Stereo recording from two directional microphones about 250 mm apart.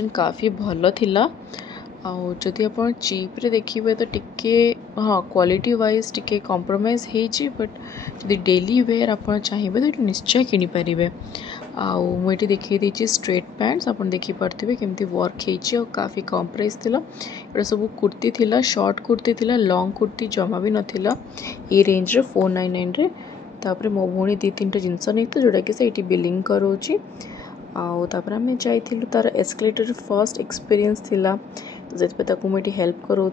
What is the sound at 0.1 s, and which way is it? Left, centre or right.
Speech, centre.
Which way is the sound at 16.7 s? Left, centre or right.
Centre.